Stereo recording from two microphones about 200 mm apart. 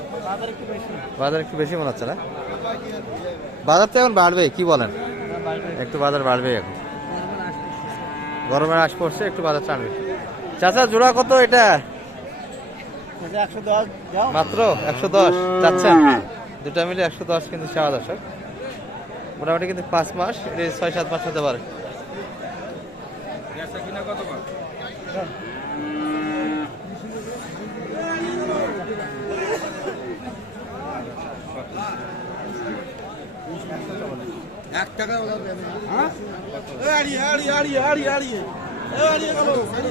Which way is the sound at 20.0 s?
5° right (ahead or behind).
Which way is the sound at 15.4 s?
10° left (ahead or behind).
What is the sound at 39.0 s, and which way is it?
A man's voice, 35° left (ahead or behind).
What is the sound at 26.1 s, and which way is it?
Cattle, 50° left (ahead or behind).